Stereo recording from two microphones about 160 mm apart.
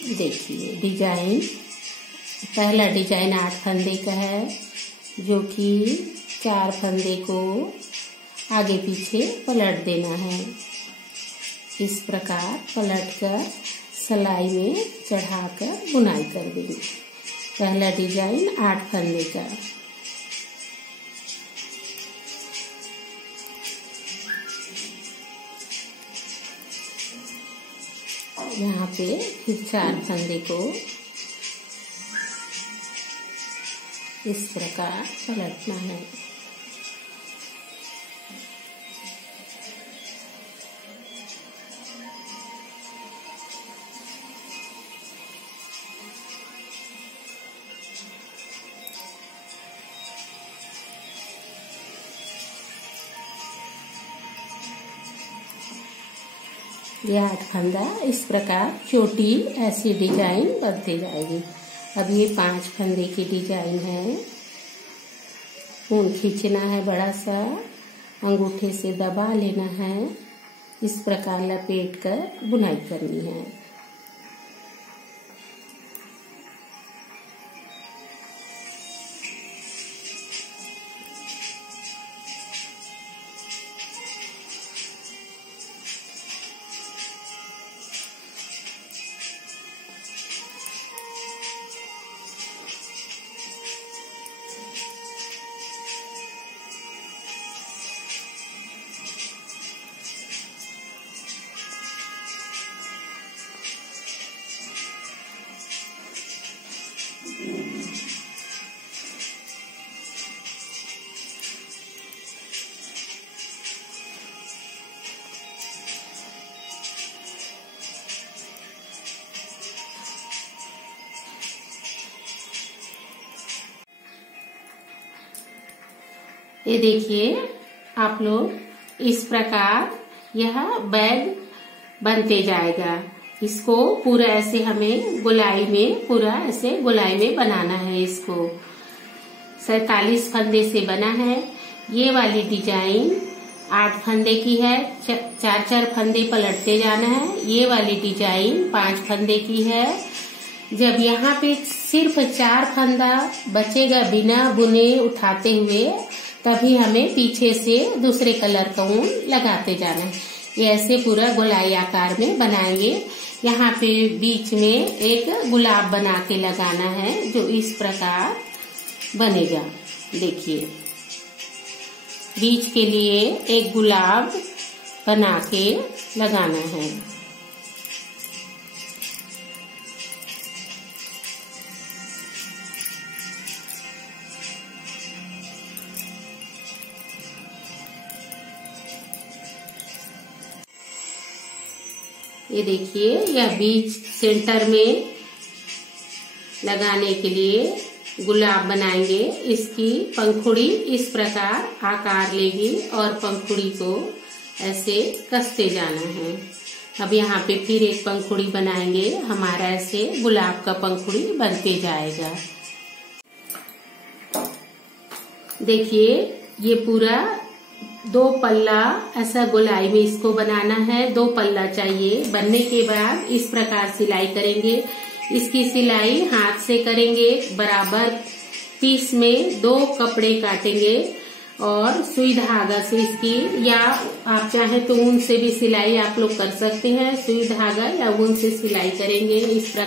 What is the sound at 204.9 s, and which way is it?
A woman's voice, centre (ahead or behind).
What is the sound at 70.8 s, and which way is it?
A woman's voice, 60° left (ahead or behind).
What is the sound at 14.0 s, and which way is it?
A woman's voice, 60° left (ahead or behind).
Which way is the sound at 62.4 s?
60° left (ahead or behind).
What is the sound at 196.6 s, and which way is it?
A woman's voice, centre (ahead or behind).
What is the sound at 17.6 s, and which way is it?
Music, 70° left (ahead or behind).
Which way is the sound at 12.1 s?
45° left (ahead or behind).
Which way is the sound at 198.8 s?
Centre (ahead or behind).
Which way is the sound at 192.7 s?
Centre (ahead or behind).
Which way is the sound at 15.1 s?
40° left (ahead or behind).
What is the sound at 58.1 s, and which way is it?
A woman's voice, 55° left (ahead or behind).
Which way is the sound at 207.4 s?
Centre (ahead or behind).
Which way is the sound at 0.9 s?
45° left (ahead or behind).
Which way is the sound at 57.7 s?
40° left (ahead or behind).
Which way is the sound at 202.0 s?
Centre (ahead or behind).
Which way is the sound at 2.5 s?
45° left (ahead or behind).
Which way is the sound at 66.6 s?
55° left (ahead or behind).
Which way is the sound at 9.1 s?
55° left (ahead or behind).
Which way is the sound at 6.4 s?
50° left (ahead or behind).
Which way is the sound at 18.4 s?
55° left (ahead or behind).